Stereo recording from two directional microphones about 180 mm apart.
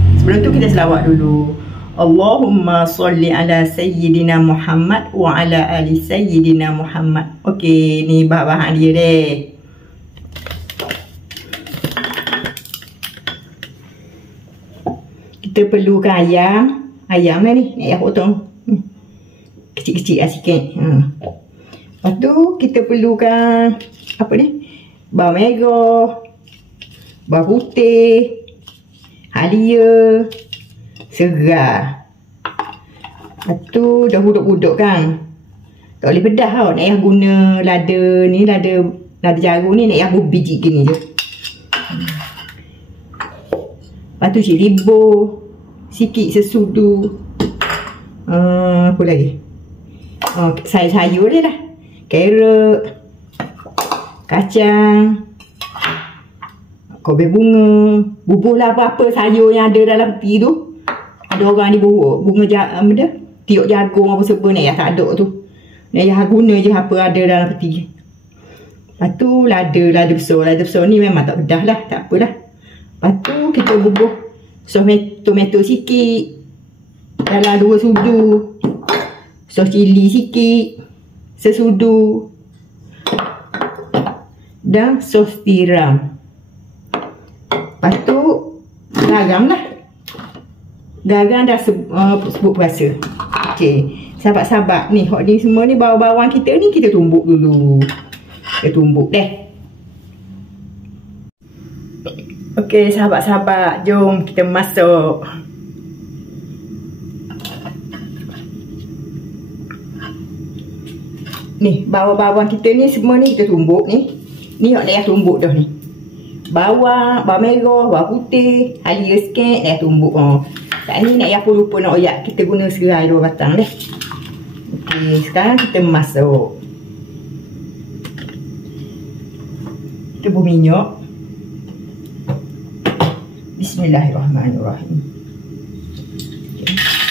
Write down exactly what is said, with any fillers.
Sebelum tu kita selawat dulu. Allahumma salli ala sayyidina Muhammad wa ala ali sayyidina Muhammad. Okey, ni bahan-bahan dia deh. Kita perlukan ayam. Ayam lah ni, ayam potong. Kecil-kecil lah sikit. Hmm. Lepas tu kita perlukan apa ni? Bawang merah, bawang putih, halia, segar. Lepas tu dah huduk-huduk kan. Tak boleh pedas tau. Nak payah guna lada ni, lada lada jagung ni nak payah biji gini je. Lepas tu cili bor, sikit sesudu. Uh, apa lagi? Oh, sayur-sayur dia dah. Carrot, kacang, kobe bunga, bubuhlah apa-apa sayur yang ada dalam peti tu. Ada orang ni bubuh bunga jagung dia, tiuk jagung apa sebab nak ya tak ada tu. Nak ya guna je apa ada dalam peti. Lepas tu lada, lada besar, lada besar ni memang tak pedas lah, tak apalah. Lepas tu kita bubuh sos tomato sikit dalam dua sudu. Sos cili sikit sesudu. Dan sos tiram. Lepas tu garam lah. Garam dah sebut, uh, sebut puasa. Okey. Sahabat-sahabat ni, hot ni semua ni bawang-bawang kita ni kita tumbuk dulu. Kita tumbuk deh. Okey, sahabat-sahabat, jom kita masuk. Ni, bawang-bawang kita ni semua ni kita tumbuk ni. Ni hok dah tumbuk dah ni. Bawang, bawang merah, bawang putih, halia sikit dah tumbuk. Oh. Tak ni nak apa lupa nak oyak, kita guna serai dua batang deh. Okey, sekarang kita masuk. Kita bubuh minyak. Bismillahirrahmanirrahim.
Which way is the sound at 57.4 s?
40° left (ahead or behind).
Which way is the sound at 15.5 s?
40° left (ahead or behind).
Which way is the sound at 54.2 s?
30° left (ahead or behind).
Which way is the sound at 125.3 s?
25° left (ahead or behind).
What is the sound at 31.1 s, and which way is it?
Speech, 45° left (ahead or behind).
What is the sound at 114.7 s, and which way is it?
Speech, 25° left (ahead or behind).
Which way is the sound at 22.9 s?
50° left (ahead or behind).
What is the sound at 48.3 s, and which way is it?
A man's voice, 30° left (ahead or behind).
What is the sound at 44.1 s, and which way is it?
Speech, 30° left (ahead or behind).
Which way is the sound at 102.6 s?
10° right (ahead or behind).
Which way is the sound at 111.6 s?
25° left (ahead or behind).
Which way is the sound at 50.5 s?
35° left (ahead or behind).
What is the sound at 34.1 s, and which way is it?
Speech, 40° left (ahead or behind).